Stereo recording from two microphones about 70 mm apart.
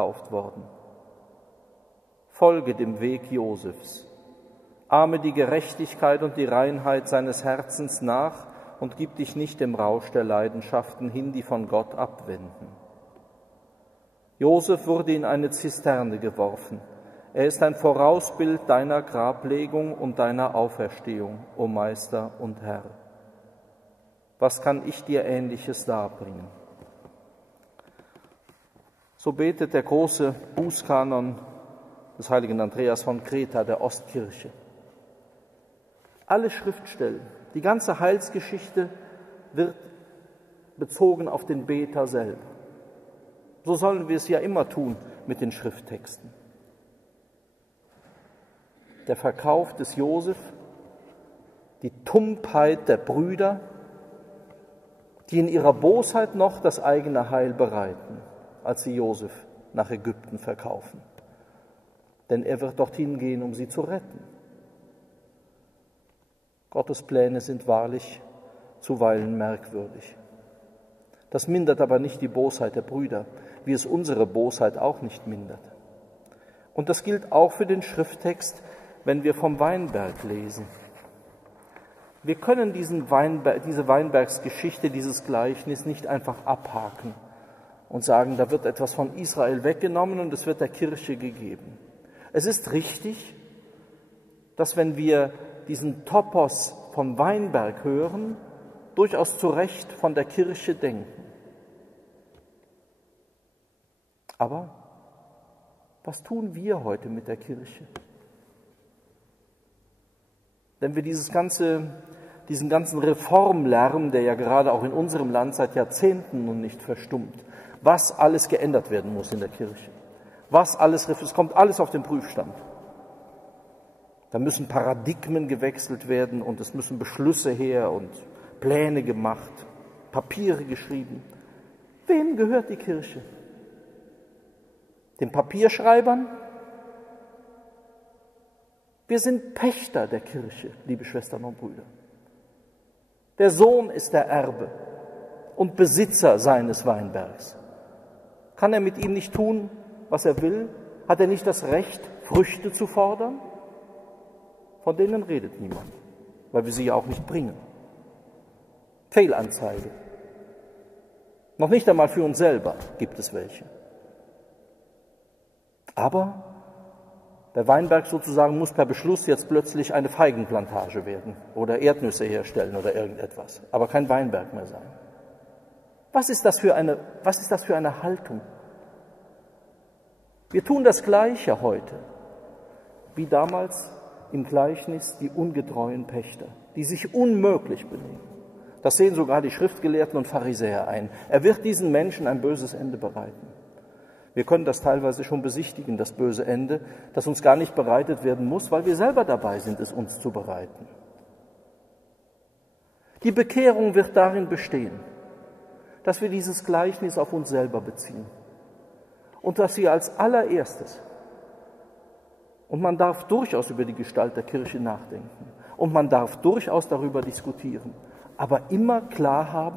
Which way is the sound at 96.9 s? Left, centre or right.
Right.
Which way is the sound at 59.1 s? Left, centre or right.
Right.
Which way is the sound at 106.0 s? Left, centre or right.
Right.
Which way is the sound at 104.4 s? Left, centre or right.
Right.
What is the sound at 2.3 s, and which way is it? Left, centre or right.
A man's voice, right.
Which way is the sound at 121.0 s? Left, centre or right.
Right.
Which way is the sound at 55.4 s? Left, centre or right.
Right.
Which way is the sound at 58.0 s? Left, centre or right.
Centre.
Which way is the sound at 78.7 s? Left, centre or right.
Centre.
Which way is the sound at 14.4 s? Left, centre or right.
Right.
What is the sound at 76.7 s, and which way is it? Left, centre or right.
A man's voice, right.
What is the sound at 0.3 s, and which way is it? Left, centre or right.
Speech, right.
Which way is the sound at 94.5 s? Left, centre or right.
Right.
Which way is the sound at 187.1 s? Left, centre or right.
Centre.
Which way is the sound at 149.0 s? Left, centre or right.
Centre.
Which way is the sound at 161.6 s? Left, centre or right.
Right.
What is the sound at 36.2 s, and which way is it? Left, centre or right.
A man's voice, right.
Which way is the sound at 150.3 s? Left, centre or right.
Right.